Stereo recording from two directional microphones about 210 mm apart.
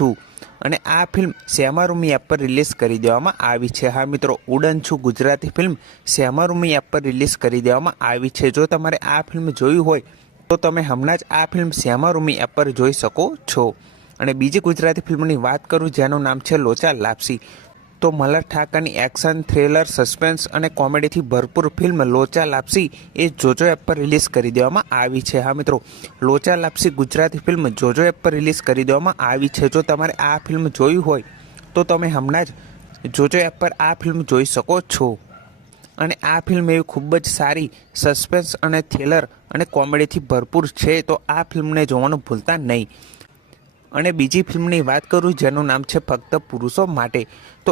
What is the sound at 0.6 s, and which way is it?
Speech, 40° right (ahead or behind).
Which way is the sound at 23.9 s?
40° right (ahead or behind).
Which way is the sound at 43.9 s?
40° right (ahead or behind).